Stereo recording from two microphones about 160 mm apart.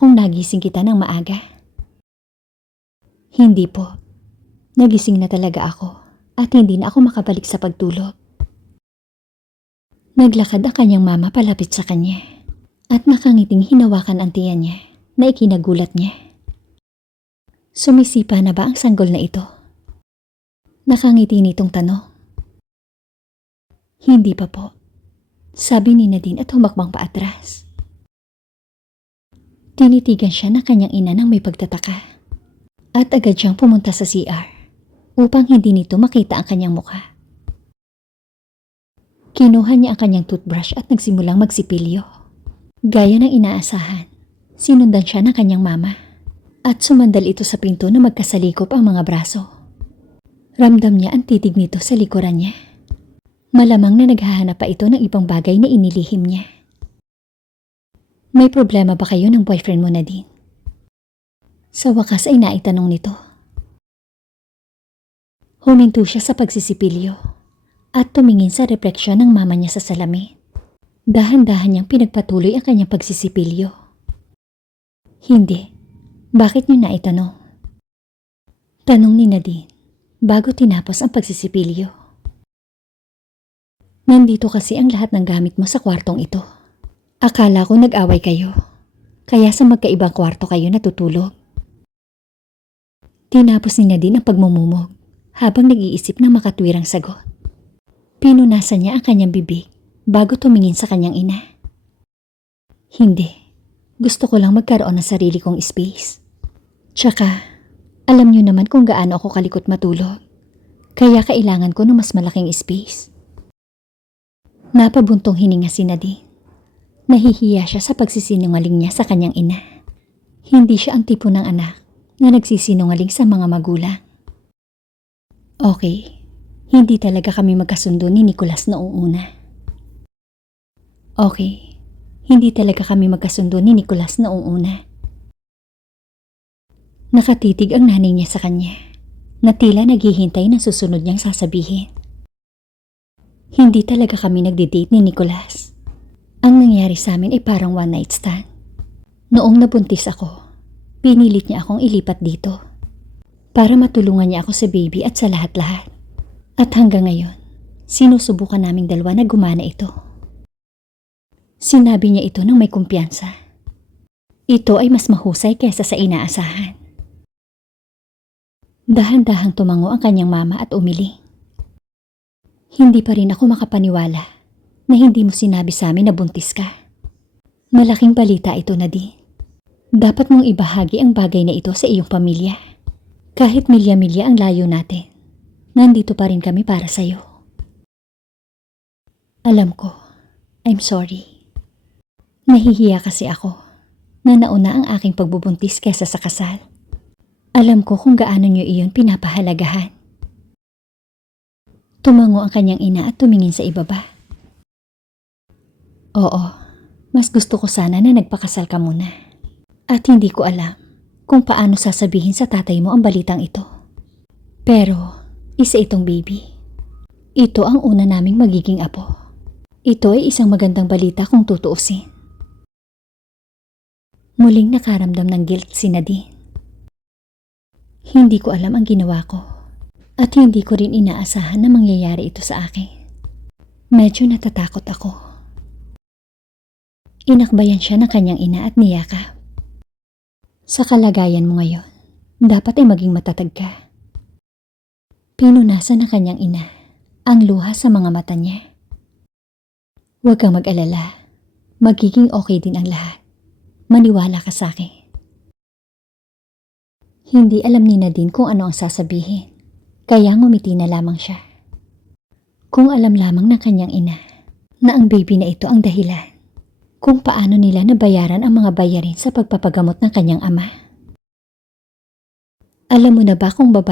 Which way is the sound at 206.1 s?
30° left (ahead or behind).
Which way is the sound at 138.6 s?
35° left (ahead or behind).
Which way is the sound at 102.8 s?
35° left (ahead or behind).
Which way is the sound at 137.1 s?
35° left (ahead or behind).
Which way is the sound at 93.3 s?
35° left (ahead or behind).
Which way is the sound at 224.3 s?
30° left (ahead or behind).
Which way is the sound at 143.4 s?
35° left (ahead or behind).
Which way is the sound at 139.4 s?
35° left (ahead or behind).